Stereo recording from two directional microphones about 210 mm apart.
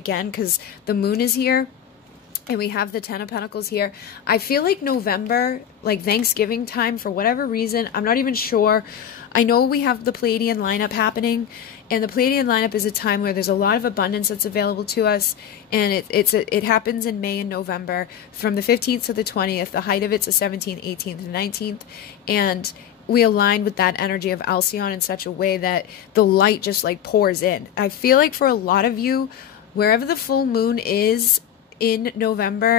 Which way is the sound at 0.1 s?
45° left (ahead or behind).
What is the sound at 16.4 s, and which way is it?
Speech, 45° left (ahead or behind).